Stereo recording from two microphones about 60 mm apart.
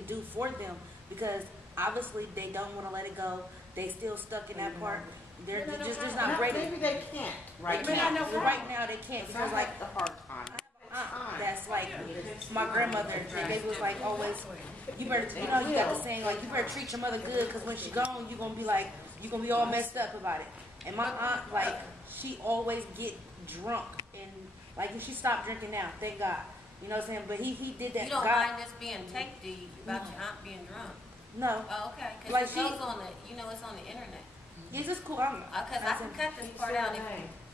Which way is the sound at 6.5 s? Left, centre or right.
Left.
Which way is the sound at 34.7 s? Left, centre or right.
Right.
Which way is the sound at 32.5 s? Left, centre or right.
Left.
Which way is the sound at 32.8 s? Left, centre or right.
Centre.